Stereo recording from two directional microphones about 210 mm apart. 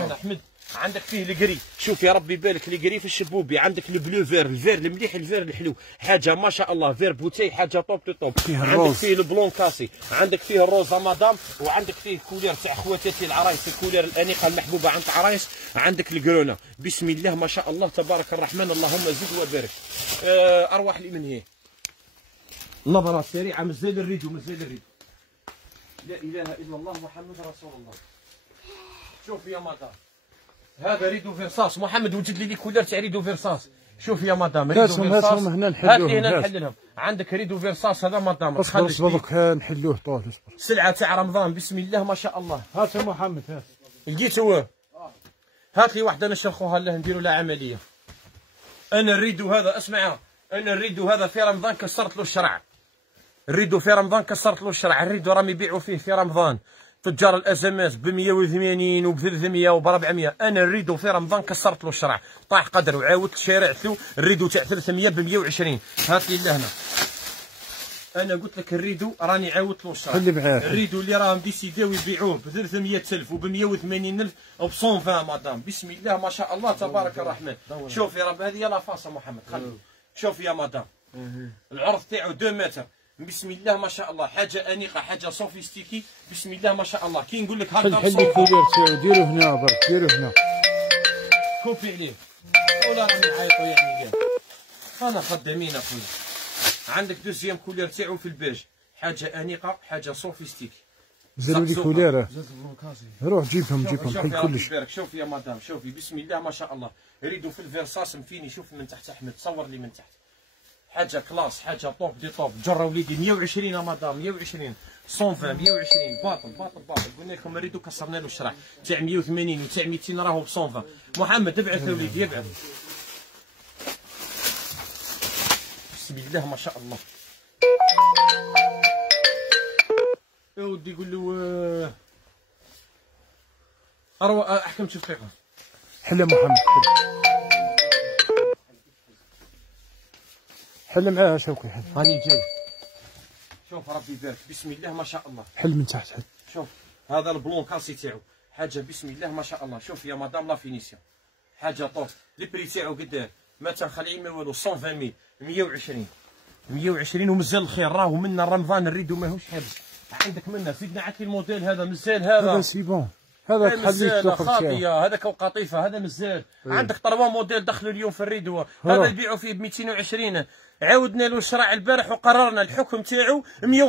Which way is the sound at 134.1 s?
20° right (ahead or behind).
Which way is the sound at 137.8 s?
5° right (ahead or behind).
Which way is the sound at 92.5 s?
5° right (ahead or behind).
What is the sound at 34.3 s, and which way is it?
A man's voice, 10° right (ahead or behind).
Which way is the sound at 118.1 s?
25° right (ahead or behind).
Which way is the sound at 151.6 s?
15° right (ahead or behind).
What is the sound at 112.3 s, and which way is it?
Speech, 15° right (ahead or behind).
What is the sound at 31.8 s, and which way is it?
A man's voice, 5° right (ahead or behind).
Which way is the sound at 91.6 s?
30° right (ahead or behind).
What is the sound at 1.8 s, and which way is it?
Speech, 35° right (ahead or behind).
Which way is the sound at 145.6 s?
20° right (ahead or behind).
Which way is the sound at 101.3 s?
15° right (ahead or behind).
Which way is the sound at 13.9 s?
40° right (ahead or behind).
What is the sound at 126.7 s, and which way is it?
Speech, 10° right (ahead or behind).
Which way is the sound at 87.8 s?
25° right (ahead or behind).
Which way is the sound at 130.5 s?
20° right (ahead or behind).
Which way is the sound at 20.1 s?
40° right (ahead or behind).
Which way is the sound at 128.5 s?
5° right (ahead or behind).